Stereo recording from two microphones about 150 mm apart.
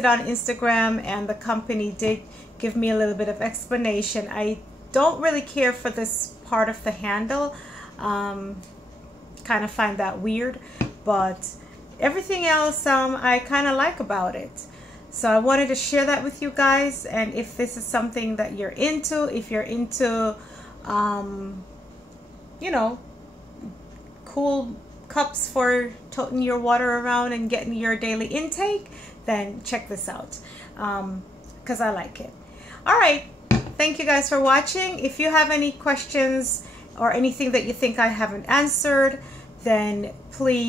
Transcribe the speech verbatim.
on Instagram, and the company did give me a little bit of explanation. I don't really care for this part of the handle. Um, kind of find that weird, but everything else um, I kind of like about it. So I wanted to share that with you guys, and if this is something that you're into, if you're into um, you know, cool cups for toting your water around and getting your daily intake, then check this out, um, because I like it. All right, thank you guys for watching. If you have any questions or anything that you think I haven't answered, then please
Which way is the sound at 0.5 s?
5° left (ahead or behind).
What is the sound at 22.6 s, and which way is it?
Speech, centre (ahead or behind).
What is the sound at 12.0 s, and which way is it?
A woman's voice, 10° left (ahead or behind).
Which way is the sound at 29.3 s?
Centre (ahead or behind).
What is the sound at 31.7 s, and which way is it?
A woman's voice, 5° left (ahead or behind).